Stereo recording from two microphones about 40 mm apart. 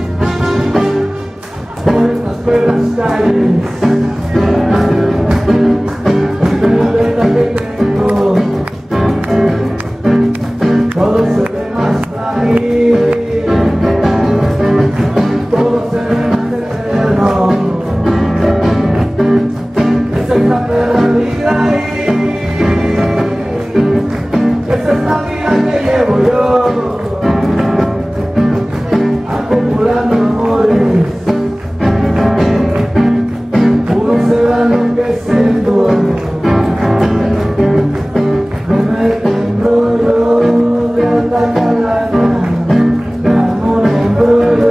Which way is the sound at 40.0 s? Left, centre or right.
Centre.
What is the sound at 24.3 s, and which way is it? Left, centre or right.
Music, centre.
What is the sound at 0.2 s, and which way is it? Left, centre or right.
Music, centre.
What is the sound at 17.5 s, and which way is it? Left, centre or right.
Music, centre.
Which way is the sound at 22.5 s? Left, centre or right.
Centre.